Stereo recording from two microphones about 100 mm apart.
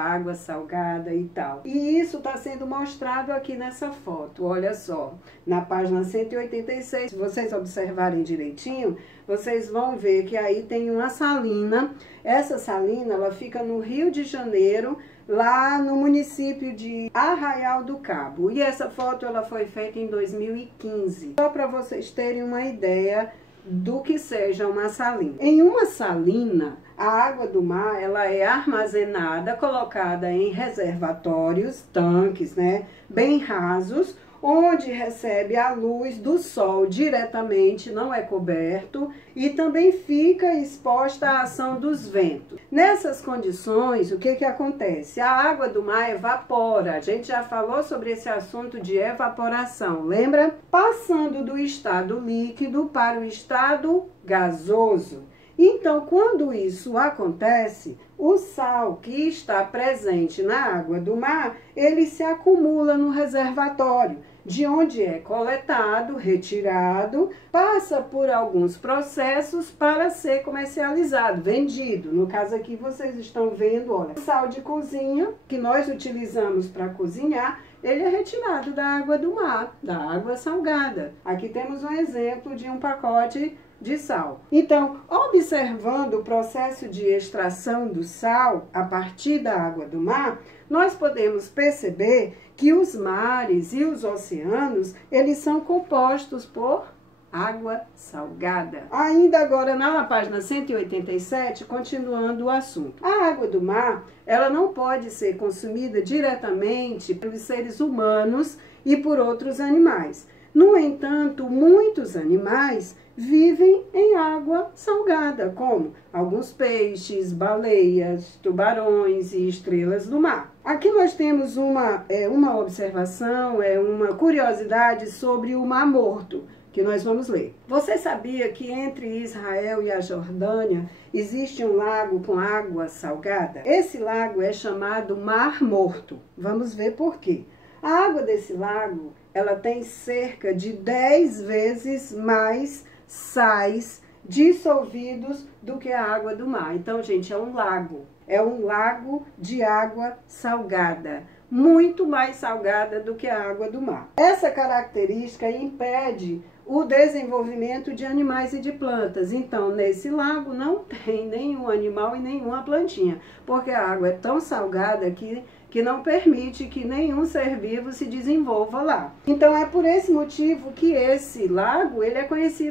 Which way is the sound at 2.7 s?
30° left (ahead or behind).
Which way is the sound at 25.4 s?
45° left (ahead or behind).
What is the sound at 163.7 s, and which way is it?
Speech, 30° left (ahead or behind).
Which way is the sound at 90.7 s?
25° left (ahead or behind).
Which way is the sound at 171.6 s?
20° left (ahead or behind).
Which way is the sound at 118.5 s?
20° left (ahead or behind).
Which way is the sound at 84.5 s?
50° left (ahead or behind).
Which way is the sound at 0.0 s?
20° left (ahead or behind).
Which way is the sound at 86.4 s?
25° left (ahead or behind).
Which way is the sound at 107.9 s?
35° left (ahead or behind).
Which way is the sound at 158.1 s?
30° left (ahead or behind).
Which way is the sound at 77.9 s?
25° left (ahead or behind).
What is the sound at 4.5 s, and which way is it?
Speech, 30° left (ahead or behind).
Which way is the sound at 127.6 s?
15° left (ahead or behind).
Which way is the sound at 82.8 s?
25° left (ahead or behind).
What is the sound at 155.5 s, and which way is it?
A woman's voice, 20° left (ahead or behind).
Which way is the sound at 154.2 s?
35° left (ahead or behind).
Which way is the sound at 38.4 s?
20° left (ahead or behind).